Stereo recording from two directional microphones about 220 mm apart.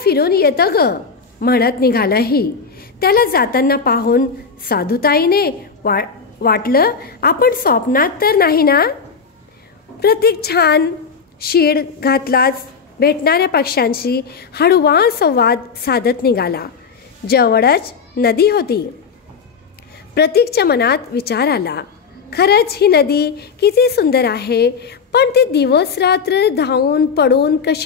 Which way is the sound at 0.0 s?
45° left (ahead or behind).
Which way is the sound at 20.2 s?
45° left (ahead or behind).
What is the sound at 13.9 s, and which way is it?
A woman's voice, 45° left (ahead or behind).